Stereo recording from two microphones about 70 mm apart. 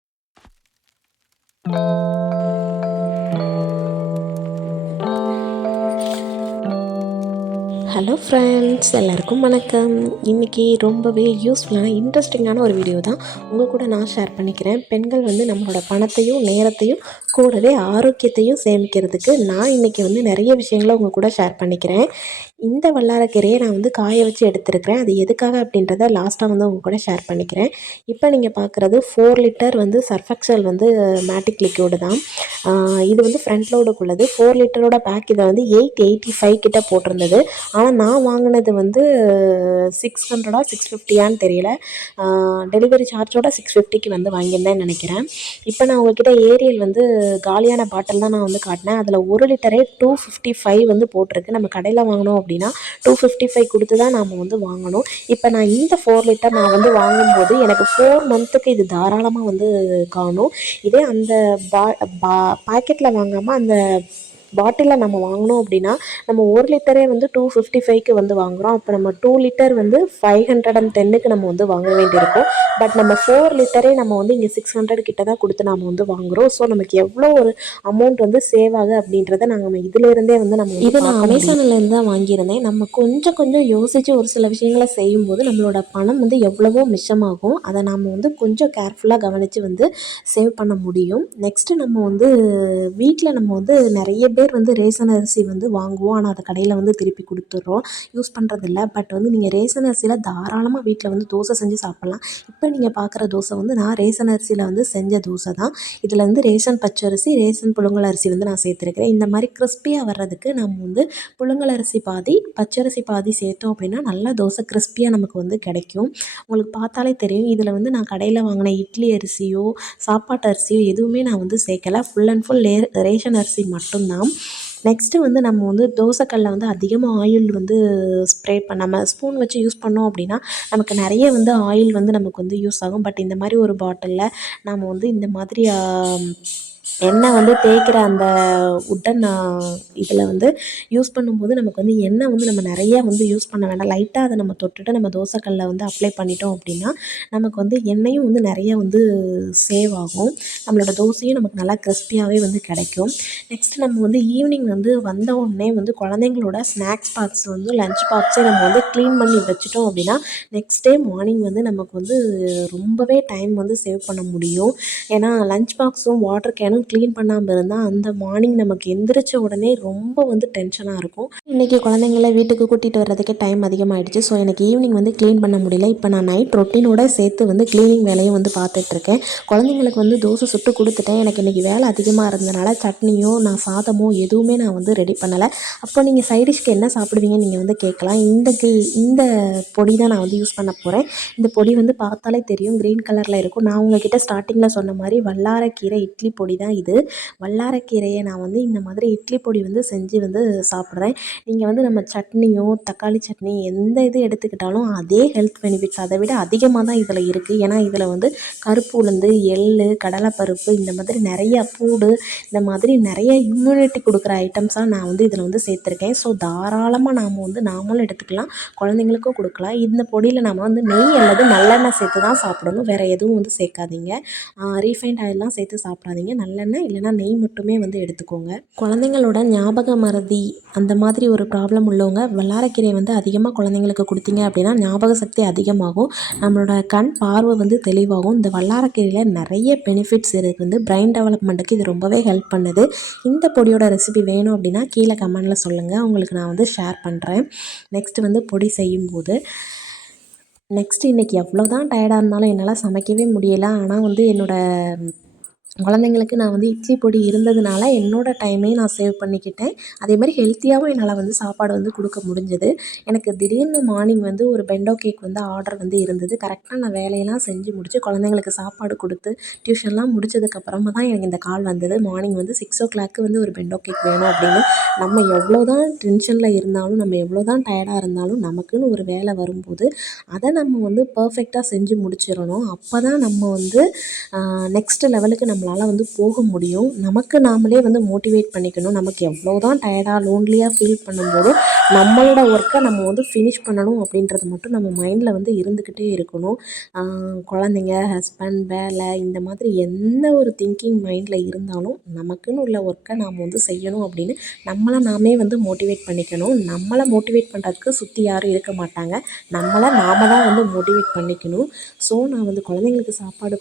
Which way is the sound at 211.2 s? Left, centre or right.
Right.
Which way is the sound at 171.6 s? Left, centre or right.
Right.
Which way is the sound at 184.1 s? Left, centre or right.
Right.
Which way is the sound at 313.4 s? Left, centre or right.
Right.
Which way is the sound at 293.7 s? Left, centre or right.
Centre.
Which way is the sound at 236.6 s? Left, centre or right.
Right.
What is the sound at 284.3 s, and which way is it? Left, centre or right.
Chicken, right.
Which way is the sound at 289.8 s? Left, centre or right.
Right.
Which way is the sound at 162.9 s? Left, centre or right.
Right.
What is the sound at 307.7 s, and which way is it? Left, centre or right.
Speech, right.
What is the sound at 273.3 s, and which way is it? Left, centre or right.
Chicken, right.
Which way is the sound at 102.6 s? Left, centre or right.
Right.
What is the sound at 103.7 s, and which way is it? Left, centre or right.
A woman's voice, right.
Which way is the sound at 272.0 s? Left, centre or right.
Right.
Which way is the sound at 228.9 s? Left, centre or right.
Right.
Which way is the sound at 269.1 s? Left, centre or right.
Right.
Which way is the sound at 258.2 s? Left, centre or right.
Right.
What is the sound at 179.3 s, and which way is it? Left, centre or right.
Speech, right.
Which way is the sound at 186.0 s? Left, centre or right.
Right.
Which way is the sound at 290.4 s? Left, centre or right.
Right.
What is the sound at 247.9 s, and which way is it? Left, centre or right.
Speech, right.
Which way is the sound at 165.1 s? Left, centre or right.
Right.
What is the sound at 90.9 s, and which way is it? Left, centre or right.
Speech, right.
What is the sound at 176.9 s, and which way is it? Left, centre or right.
A woman's voice, right.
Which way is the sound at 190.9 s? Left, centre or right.
Right.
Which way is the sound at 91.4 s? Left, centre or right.
Right.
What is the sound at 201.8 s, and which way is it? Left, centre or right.
Speech, right.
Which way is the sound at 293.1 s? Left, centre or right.
Right.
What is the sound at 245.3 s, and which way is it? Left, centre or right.
Speech, right.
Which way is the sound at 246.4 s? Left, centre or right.
Right.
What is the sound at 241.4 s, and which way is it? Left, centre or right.
Speech, right.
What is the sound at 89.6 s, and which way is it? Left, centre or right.
Speech, right.